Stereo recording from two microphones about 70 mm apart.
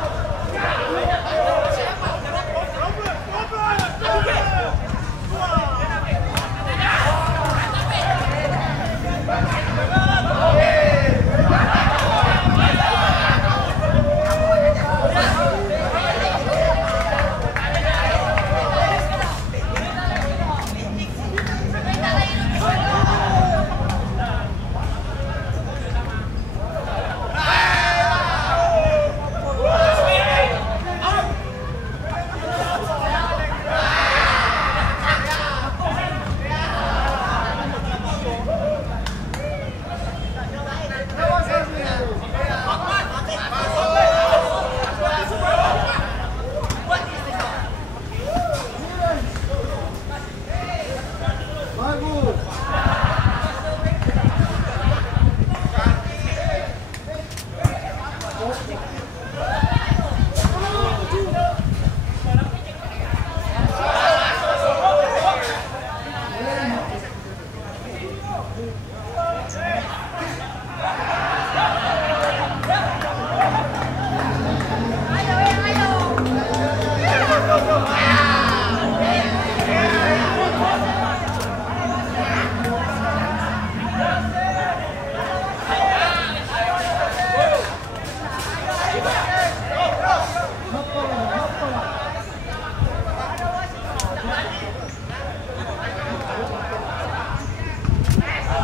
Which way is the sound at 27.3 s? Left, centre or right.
Centre.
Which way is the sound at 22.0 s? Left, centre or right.
Centre.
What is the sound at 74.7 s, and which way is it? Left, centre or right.
Music, centre.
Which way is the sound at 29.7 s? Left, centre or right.
Centre.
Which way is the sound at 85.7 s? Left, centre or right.
Centre.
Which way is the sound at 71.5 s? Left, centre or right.
Right.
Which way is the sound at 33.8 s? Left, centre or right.
Centre.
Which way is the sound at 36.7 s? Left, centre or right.
Centre.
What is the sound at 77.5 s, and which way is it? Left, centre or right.
Music, centre.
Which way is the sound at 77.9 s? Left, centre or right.
Centre.